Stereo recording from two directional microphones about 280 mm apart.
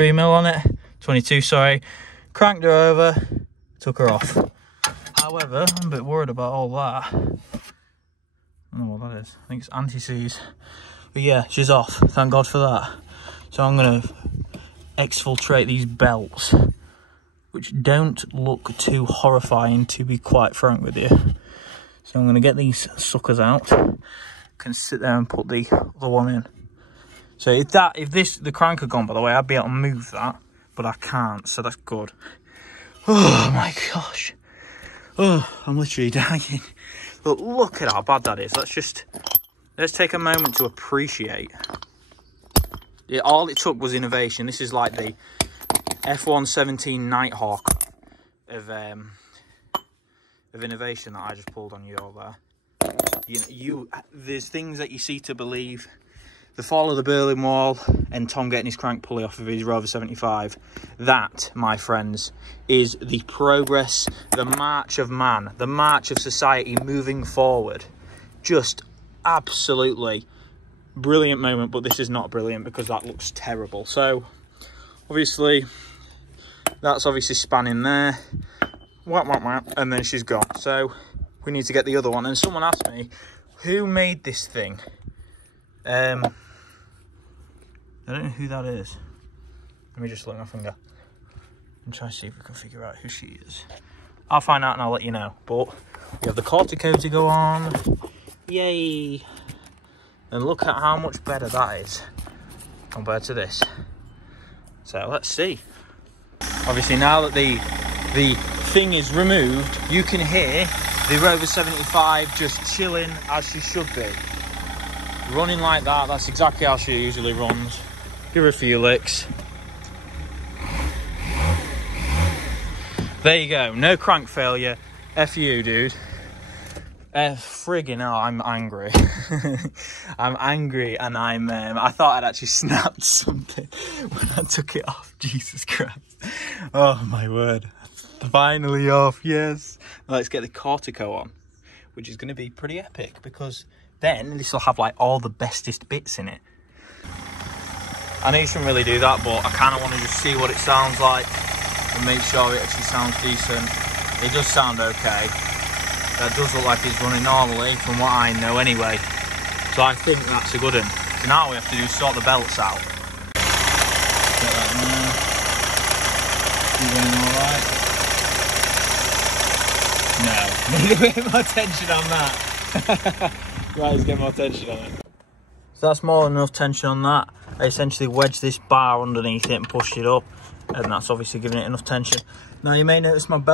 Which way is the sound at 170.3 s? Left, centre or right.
Centre.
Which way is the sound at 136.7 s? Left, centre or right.
Right.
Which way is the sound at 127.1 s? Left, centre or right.
Centre.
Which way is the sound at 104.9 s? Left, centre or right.
Centre.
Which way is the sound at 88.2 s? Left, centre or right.
Centre.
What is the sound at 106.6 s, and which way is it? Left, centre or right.
Speech, centre.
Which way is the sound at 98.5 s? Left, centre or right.
Right.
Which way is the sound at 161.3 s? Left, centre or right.
Centre.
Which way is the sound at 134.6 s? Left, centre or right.
Centre.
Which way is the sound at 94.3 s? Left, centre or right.
Centre.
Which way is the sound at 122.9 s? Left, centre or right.
Centre.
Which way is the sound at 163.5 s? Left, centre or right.
Centre.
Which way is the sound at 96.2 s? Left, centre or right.
Centre.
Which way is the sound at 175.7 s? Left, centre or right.
Centre.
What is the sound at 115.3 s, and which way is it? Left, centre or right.
Speech, centre.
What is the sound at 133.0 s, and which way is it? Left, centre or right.
Speech, right.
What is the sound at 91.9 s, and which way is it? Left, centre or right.
Speech, centre.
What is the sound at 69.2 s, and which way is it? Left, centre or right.
Speech, centre.